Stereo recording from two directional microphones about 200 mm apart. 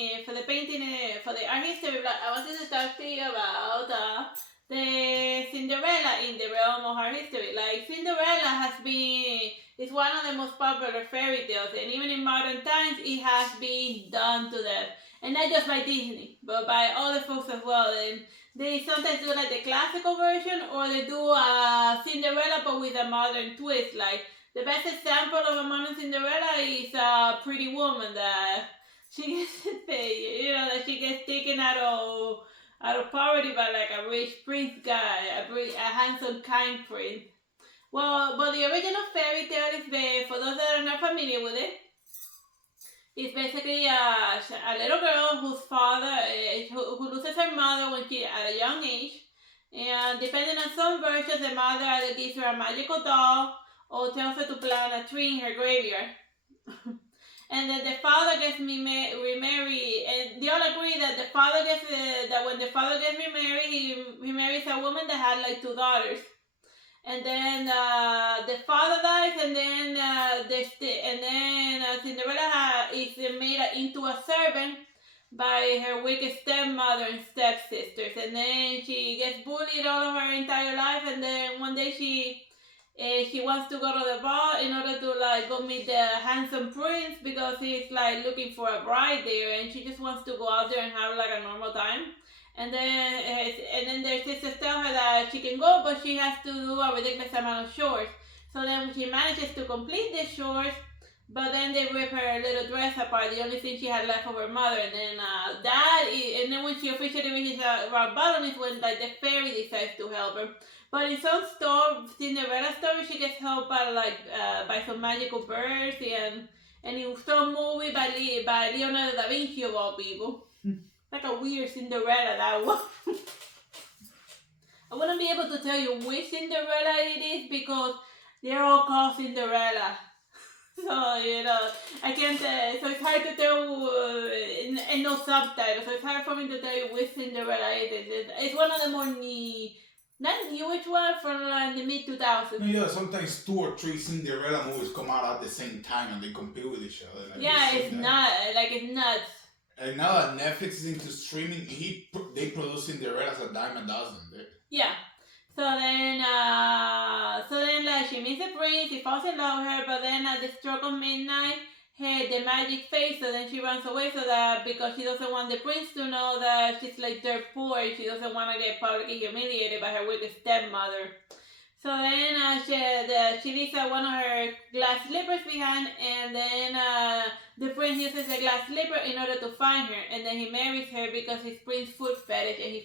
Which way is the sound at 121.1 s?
20° right (ahead or behind).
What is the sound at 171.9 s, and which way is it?
A woman's voice, 20° right (ahead or behind).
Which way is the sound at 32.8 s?
20° right (ahead or behind).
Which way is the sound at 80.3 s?
20° right (ahead or behind).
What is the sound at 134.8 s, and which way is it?
Speech, 20° right (ahead or behind).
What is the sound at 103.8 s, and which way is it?
Speech, 20° right (ahead or behind).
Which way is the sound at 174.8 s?
20° right (ahead or behind).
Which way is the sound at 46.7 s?
20° right (ahead or behind).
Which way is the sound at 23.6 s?
20° right (ahead or behind).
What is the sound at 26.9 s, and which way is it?
Speech, 20° right (ahead or behind).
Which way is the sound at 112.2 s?
20° right (ahead or behind).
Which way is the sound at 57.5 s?
20° right (ahead or behind).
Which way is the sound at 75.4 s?
20° right (ahead or behind).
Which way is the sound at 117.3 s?
20° right (ahead or behind).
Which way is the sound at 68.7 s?
20° right (ahead or behind).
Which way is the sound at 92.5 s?
20° right (ahead or behind).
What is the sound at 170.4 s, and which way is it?
A woman's voice, 20° right (ahead or behind).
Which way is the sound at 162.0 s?
20° right (ahead or behind).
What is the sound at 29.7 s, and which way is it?
Speech, 20° right (ahead or behind).